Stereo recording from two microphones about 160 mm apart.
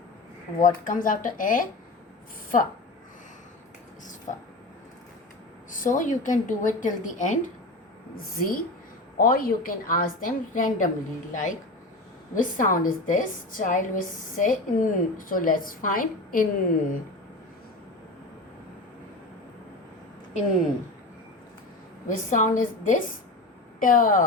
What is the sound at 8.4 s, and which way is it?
A woman's voice, 60° left (ahead or behind).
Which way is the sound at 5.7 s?
55° left (ahead or behind).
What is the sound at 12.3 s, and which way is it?
A woman's voice, 55° left (ahead or behind).